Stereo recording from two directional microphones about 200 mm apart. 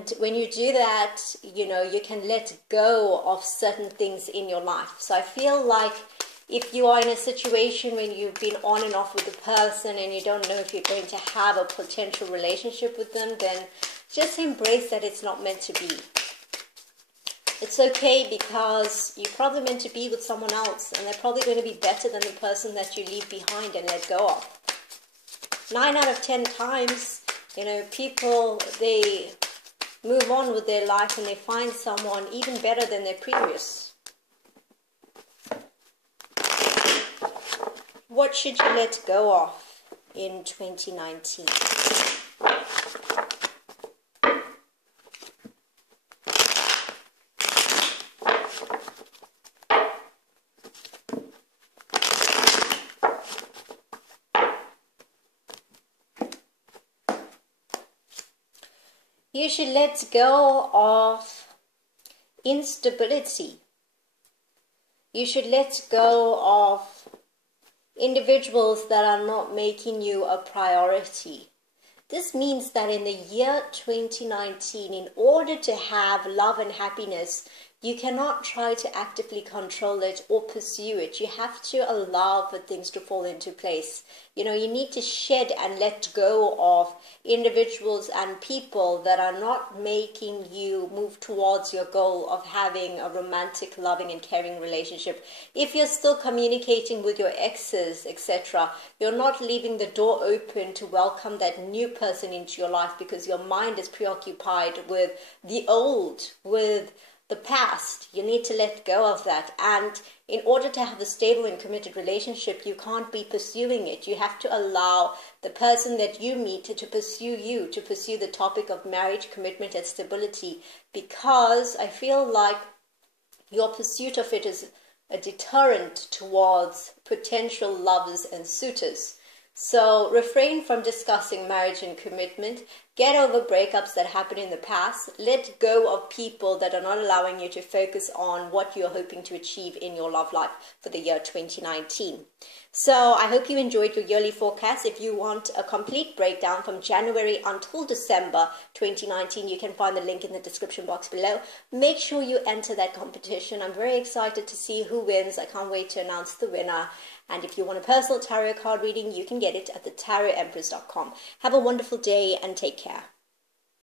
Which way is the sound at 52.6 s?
20° left (ahead or behind).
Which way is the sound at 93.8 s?
25° left (ahead or behind).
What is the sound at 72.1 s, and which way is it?
A woman's voice, 25° left (ahead or behind).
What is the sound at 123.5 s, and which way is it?
A woman's voice, 25° left (ahead or behind).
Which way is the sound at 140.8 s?
25° left (ahead or behind).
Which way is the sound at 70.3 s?
25° left (ahead or behind).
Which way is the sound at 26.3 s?
25° left (ahead or behind).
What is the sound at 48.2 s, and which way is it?
Dog, 20° left (ahead or behind).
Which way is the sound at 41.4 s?
10° left (ahead or behind).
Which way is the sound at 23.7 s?
25° left (ahead or behind).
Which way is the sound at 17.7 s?
25° left (ahead or behind).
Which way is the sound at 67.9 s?
25° left (ahead or behind).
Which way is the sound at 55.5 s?
20° left (ahead or behind).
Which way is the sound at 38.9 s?
30° left (ahead or behind).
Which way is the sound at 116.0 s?
25° left (ahead or behind).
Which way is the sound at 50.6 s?
25° left (ahead or behind).